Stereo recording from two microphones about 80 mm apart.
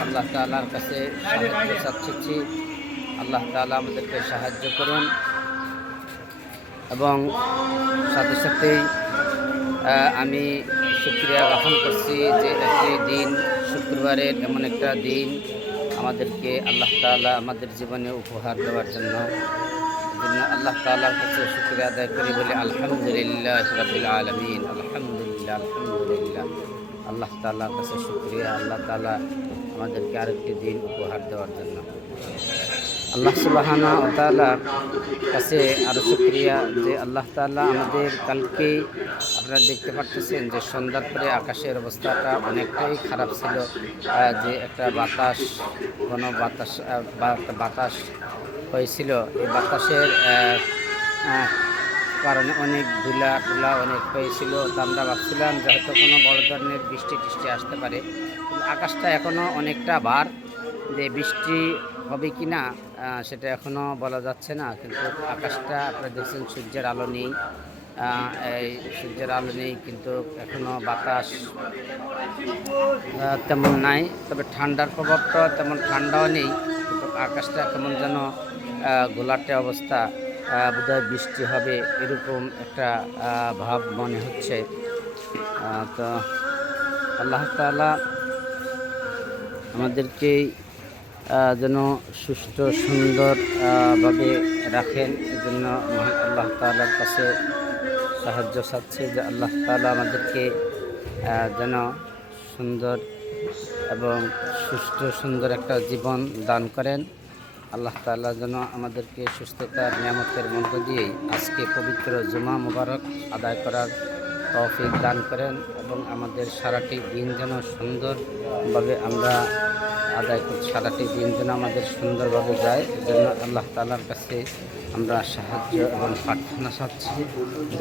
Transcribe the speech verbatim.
আল্লাহ তাআলার কাছে সাহায্য চাচ্ছি, আল্লাহ তাআলা আমাদেরকে সাহায্য করুন। এবং সাথে সাথেই আমি শুকরিয়া জ্ঞাপন করছি যে একটি দিন, শুক্রবারের এমন একটা দিন আমাদেরকে আল্লাহ তাআলা আমাদের জীবনে উপহার দেওয়ার জন্য আল্লাহ তাআলার কাছে শুকরিয়া আদায় করি, বলি আলহামদুলিল্লাহ রাব্বিল আলামিন। আলহামদুলিল্লাহ আলহামদুলিল্লাহ আল্লাহ তাআলার কাছে শুকরিয়া, আল্লাহ তাআলা আমাদেরকে আরেকটি দিন উপহার দেওয়ার জন্য। আল্লাহ সুবহানাহু ওয়া তাআলার কাছে আরও শুকরিয়া যে আল্লাহ তাআলা আমাদের কালকেই আপনারা দেখতে পাচ্ছেন যে সন্ধ্যার পরে আকাশের অবস্থাটা অনেকটাই খারাপ ছিল, যে একটা বাতাস কোনো বাতাস বাতাস হয়েছিল। এই বাতাসের কারণে অনেক ধুলা টুলা অনেক হয়েছিল। তো আমরা ভাবছিলাম যে হয়তো কোনো বড় ধরনের বৃষ্টি টিষ্টি আসতে পারে, কিন্তু আকাশটা এখনও অনেকটা বার, যে বৃষ্টি হবে কি না সেটা এখনও বলা যাচ্ছে না। কিন্তু আকাশটা আপনারা দেখছেন সূর্যের আলো নেই, এই সূর্যের আলো নেই, কিন্তু এখনও বাতাস তেমন নাই। তবে ঠান্ডার প্রভাবটা তেমন ঠান্ডাও নেই, কিন্তু আকাশটা কেমন যেন গোলাটে অবস্থা, বোধহয় বৃষ্টি হবে এরকম একটা ভাব মনে হচ্ছে। তো আল্লাহ তাআলা আমাদেরকে যেন সুস্থ সুন্দরভাবে রাখেন, এজন্য আল্লাহ তাআলার কাছে সাহায্য চাচ্ছি যে আল্লাহ তাআলা আমাদেরকে যেন সুন্দর এবং সুস্থ সুন্দর একটা জীবন দান করেন। আল্লাহ তাআলা যেন আমাদেরকে সুস্থতার নিয়ামতের মধ্য দিয়েই আজকে পবিত্র জুমা মুবারক আদায় করার তৌফিক দান করেন, এবং আমাদের সারাটি দিন যেন সুন্দরভাবে আমরা আদায় করি, সারাটি দিন যেন আমাদের সুন্দরভাবে যায়। এজন্য আল্লাহ তাআলার কাছে আমরা সাহায্য এবং প্রার্থনা চাচ্ছি।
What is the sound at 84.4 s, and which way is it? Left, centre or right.
Speech, right.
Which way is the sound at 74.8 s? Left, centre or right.
Centre.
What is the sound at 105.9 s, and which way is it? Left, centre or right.
Speech, right.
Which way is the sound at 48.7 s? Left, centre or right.
Centre.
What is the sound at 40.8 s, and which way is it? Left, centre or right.
Speech, centre.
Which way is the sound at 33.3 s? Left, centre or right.
Centre.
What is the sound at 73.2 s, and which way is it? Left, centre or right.
A man's voice, centre.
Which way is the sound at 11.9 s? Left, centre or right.
Centre.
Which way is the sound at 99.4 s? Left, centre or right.
Centre.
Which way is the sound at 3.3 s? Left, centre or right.
Centre.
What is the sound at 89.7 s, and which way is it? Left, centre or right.
Speech, centre.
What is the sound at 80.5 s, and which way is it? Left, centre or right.
A man's voice, centre.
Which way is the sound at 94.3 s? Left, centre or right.
Centre.